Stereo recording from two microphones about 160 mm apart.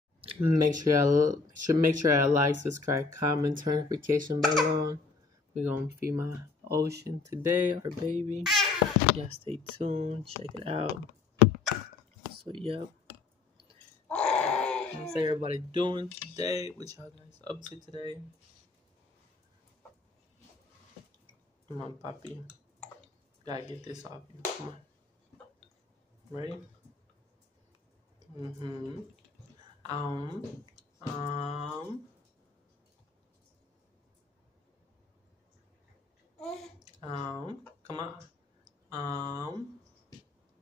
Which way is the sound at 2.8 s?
20° right (ahead or behind).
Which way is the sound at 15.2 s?
30° right (ahead or behind).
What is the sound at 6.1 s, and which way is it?
Speech, 15° right (ahead or behind).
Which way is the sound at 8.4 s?
Centre (ahead or behind).